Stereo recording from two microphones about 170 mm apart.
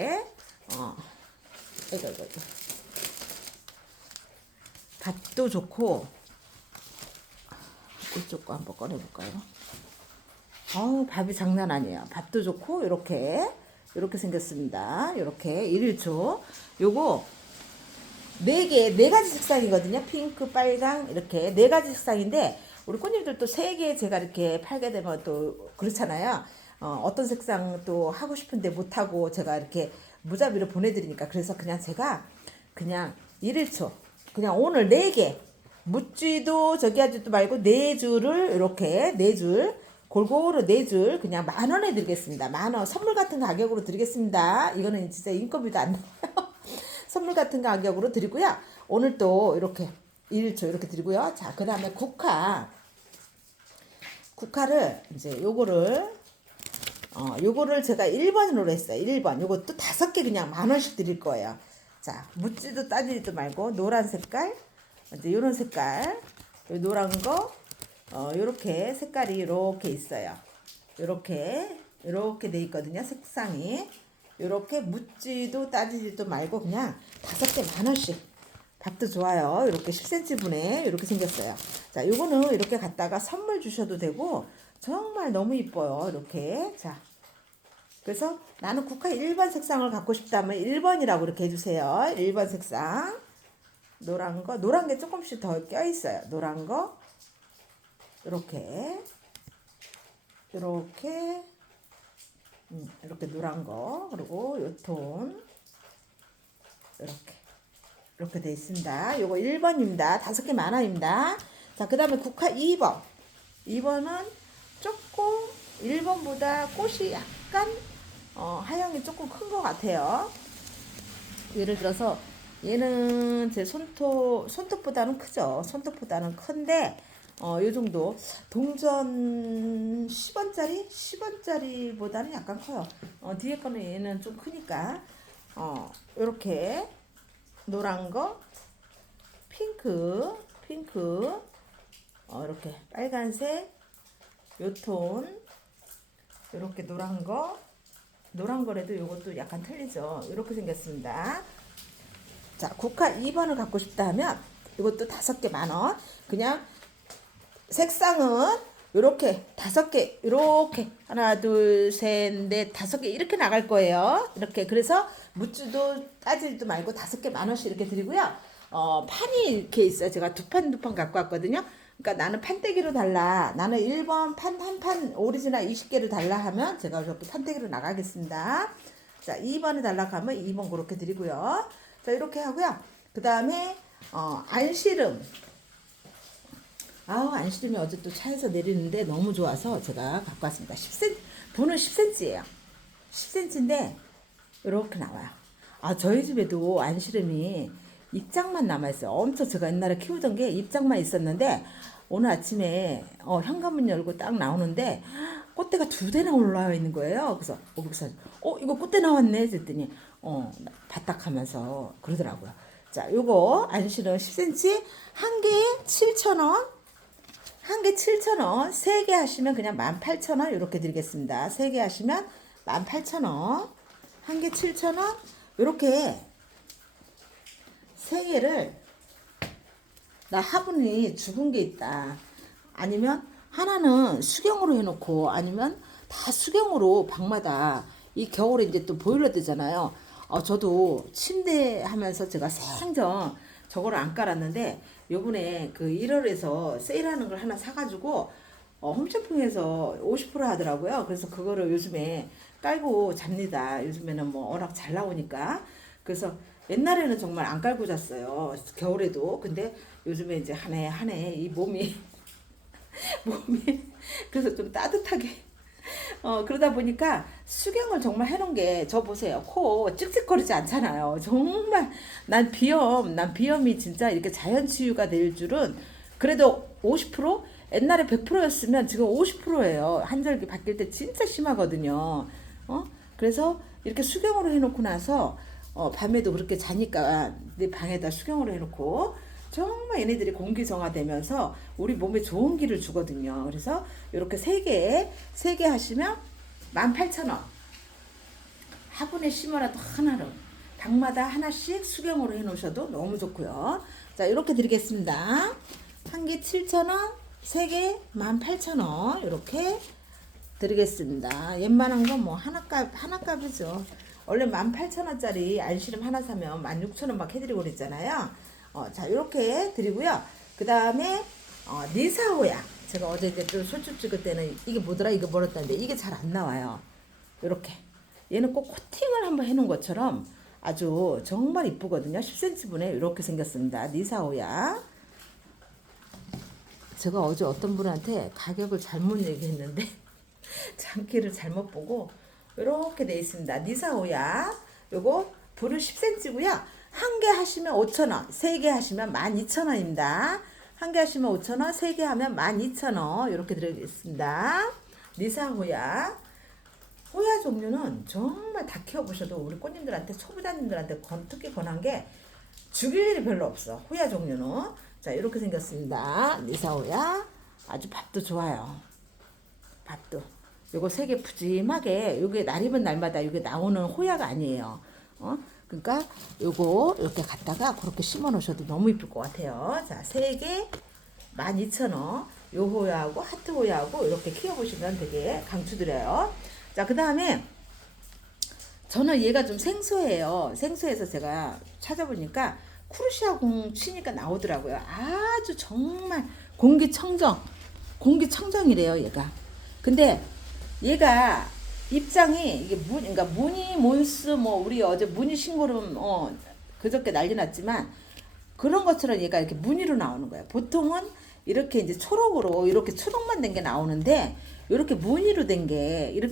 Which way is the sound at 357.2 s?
10° right (ahead or behind).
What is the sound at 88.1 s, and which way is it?
A woman's voice, 10° right (ahead or behind).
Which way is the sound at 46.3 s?
20° right (ahead or behind).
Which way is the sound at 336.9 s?
25° right (ahead or behind).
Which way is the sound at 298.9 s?
10° right (ahead or behind).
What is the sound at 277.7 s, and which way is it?
A woman's voice, 10° right (ahead or behind).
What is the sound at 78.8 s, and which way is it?
A woman's voice, 20° right (ahead or behind).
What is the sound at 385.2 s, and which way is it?
Speech, 10° right (ahead or behind).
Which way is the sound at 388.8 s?
10° right (ahead or behind).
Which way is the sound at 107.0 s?
10° right (ahead or behind).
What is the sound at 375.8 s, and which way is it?
Speech, 20° right (ahead or behind).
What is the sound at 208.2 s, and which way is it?
Speech, 10° right (ahead or behind).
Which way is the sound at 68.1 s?
10° right (ahead or behind).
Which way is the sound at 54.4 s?
20° right (ahead or behind).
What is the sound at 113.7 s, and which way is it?
Speech, 10° right (ahead or behind).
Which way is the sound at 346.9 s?
15° right (ahead or behind).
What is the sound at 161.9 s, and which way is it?
A woman's voice, 5° right (ahead or behind).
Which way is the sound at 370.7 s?
5° right (ahead or behind).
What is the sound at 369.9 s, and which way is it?
Speech, 10° right (ahead or behind).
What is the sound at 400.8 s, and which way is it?
A woman's voice, 15° right (ahead or behind).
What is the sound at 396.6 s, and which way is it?
A woman's voice, 20° right (ahead or behind).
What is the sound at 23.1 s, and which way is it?
A woman's voice, 10° right (ahead or behind).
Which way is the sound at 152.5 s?
15° right (ahead or behind).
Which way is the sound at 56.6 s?
50° right (ahead or behind).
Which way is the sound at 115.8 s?
5° right (ahead or behind).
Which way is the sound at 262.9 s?
10° right (ahead or behind).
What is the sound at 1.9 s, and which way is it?
Speech, 30° right (ahead or behind).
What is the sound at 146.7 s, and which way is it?
Speech, 10° right (ahead or behind).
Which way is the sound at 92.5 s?
20° right (ahead or behind).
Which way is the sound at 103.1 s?
10° right (ahead or behind).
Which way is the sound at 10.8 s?
10° right (ahead or behind).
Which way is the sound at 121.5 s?
10° right (ahead or behind).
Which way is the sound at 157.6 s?
15° right (ahead or behind).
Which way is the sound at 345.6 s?
10° right (ahead or behind).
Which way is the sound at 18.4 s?
25° right (ahead or behind).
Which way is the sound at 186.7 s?
20° right (ahead or behind).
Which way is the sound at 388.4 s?
20° right (ahead or behind).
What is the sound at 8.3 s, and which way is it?
Speech, 30° right (ahead or behind).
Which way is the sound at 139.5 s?
10° right (ahead or behind).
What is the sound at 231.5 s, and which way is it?
A woman's voice, 25° right (ahead or behind).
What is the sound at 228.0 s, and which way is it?
Speech, 25° right (ahead or behind).